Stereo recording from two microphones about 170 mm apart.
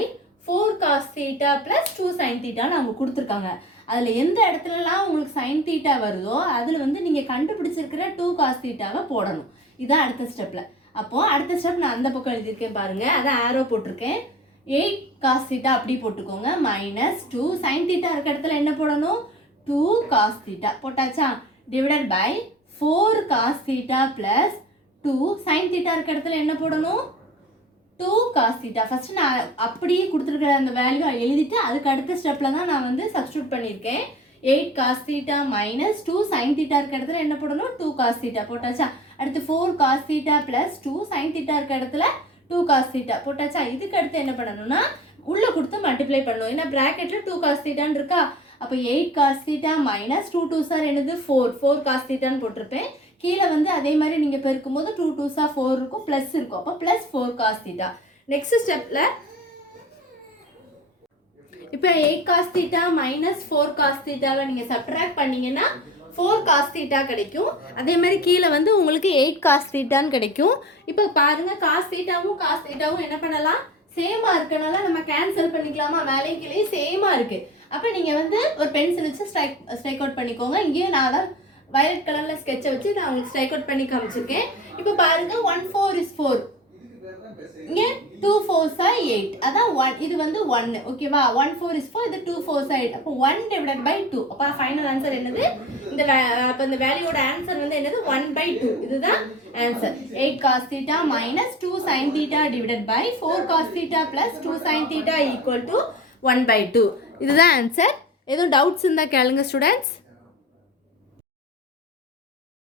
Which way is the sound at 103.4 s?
35° left (ahead or behind).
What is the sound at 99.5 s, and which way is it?
A woman's voice, 40° left (ahead or behind).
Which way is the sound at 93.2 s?
30° left (ahead or behind).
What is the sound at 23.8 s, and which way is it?
A woman's voice, 35° left (ahead or behind).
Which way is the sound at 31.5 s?
30° left (ahead or behind).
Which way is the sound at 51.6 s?
40° left (ahead or behind).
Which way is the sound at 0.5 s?
45° left (ahead or behind).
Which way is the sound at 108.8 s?
50° left (ahead or behind).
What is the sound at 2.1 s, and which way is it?
A woman's voice, 35° left (ahead or behind).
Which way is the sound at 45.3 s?
35° left (ahead or behind).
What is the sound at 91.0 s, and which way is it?
A woman's voice, 35° left (ahead or behind).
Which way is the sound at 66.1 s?
45° left (ahead or behind).